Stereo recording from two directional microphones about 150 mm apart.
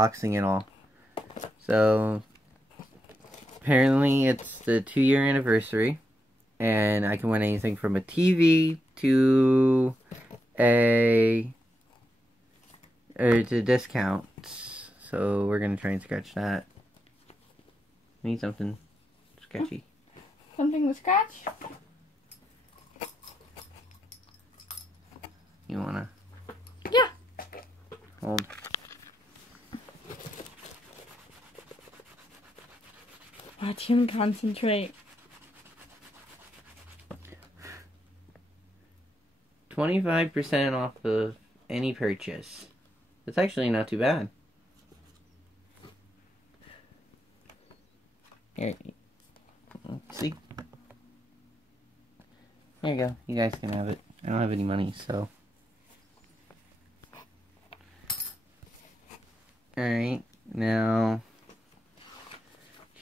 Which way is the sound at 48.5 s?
50° left (ahead or behind).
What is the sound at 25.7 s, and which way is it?
Speech, 5° right (ahead or behind).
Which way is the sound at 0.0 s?
20° right (ahead or behind).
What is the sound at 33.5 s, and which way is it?
Speech, 40° left (ahead or behind).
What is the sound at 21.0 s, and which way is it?
Speech, 65° left (ahead or behind).